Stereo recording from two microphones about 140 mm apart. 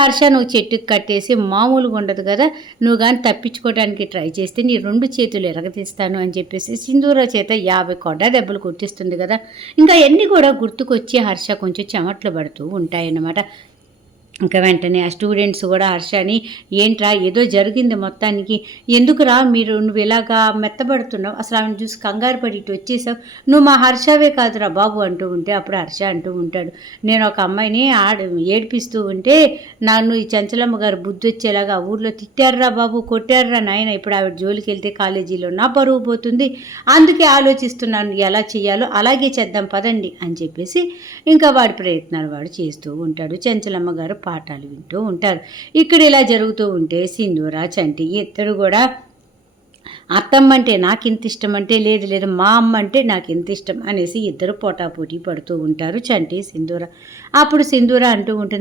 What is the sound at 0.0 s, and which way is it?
A woman's voice, 35° right (ahead or behind).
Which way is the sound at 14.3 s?
55° right (ahead or behind).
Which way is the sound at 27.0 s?
25° right (ahead or behind).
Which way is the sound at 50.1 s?
35° right (ahead or behind).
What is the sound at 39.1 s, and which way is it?
A woman's voice, 25° right (ahead or behind).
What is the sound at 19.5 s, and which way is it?
A woman's voice, 35° right (ahead or behind).